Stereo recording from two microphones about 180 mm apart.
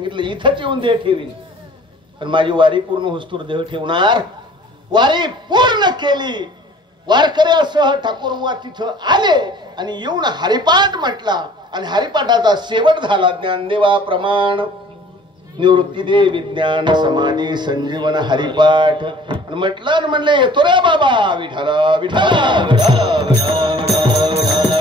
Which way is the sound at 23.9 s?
30° right (ahead or behind).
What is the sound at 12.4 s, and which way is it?
Speech, 25° right (ahead or behind).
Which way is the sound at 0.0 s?
25° right (ahead or behind).